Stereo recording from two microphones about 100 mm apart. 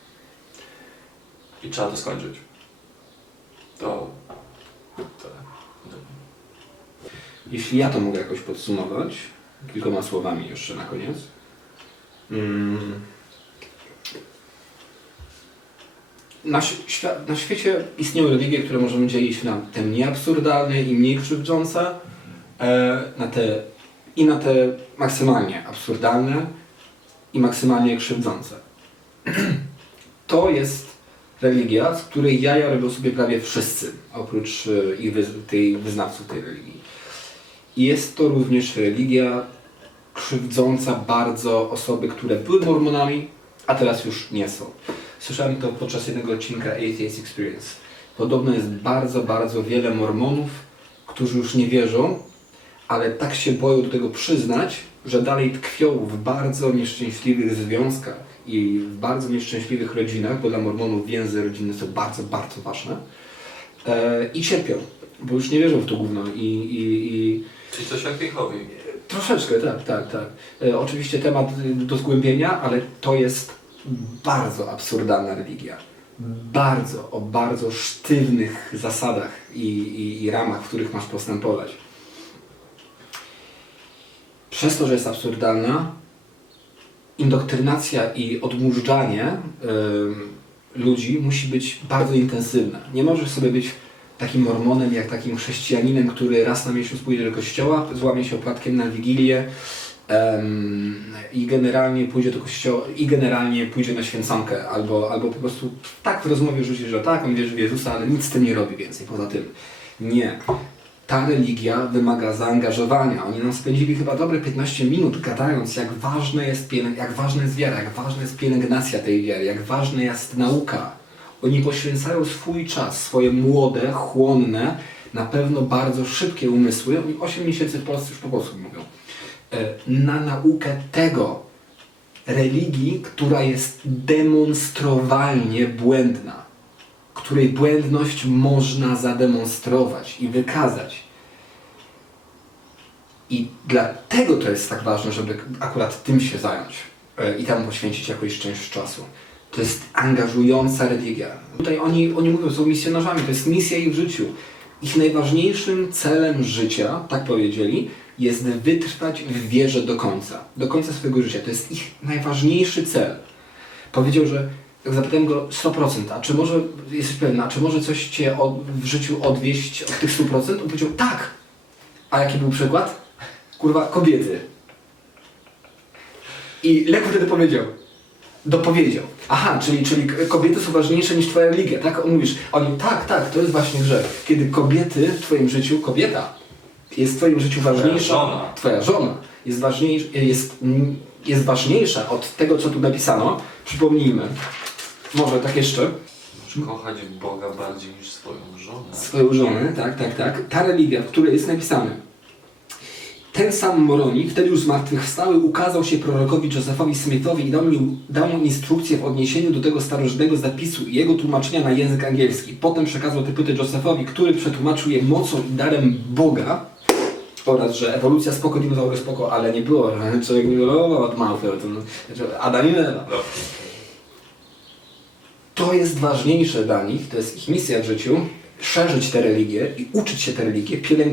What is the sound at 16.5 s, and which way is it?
Speech, 10° left (ahead or behind).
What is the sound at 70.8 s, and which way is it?
A man's voice, 5° left (ahead or behind).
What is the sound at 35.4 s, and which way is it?
Speech, 5° left (ahead or behind).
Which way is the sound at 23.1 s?
10° left (ahead or behind).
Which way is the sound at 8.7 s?
5° left (ahead or behind).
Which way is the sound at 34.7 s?
15° left (ahead or behind).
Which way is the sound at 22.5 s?
5° left (ahead or behind).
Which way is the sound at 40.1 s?
5° left (ahead or behind).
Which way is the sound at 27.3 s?
10° left (ahead or behind).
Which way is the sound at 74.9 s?
10° left (ahead or behind).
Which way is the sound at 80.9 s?
10° left (ahead or behind).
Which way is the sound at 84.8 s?
15° left (ahead or behind).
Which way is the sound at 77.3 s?
10° left (ahead or behind).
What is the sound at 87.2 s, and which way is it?
A man's voice, 10° left (ahead or behind).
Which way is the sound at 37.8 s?
5° left (ahead or behind).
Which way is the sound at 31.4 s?
10° left (ahead or behind).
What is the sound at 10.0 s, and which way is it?
Speech, 5° left (ahead or behind).